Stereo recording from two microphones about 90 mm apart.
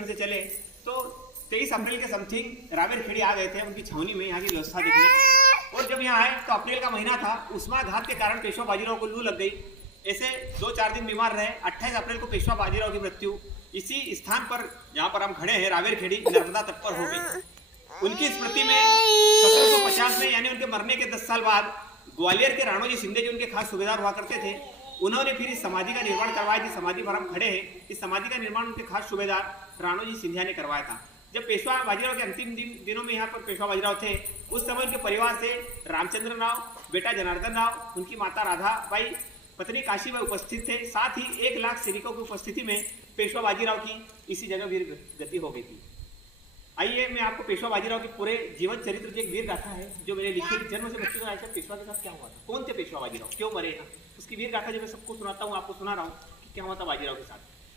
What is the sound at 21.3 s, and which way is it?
A man's voice, 25° left (ahead or behind).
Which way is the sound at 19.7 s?
20° left (ahead or behind).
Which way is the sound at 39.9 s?
25° left (ahead or behind).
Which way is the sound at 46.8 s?
25° left (ahead or behind).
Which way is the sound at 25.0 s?
25° left (ahead or behind).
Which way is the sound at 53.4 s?
20° left (ahead or behind).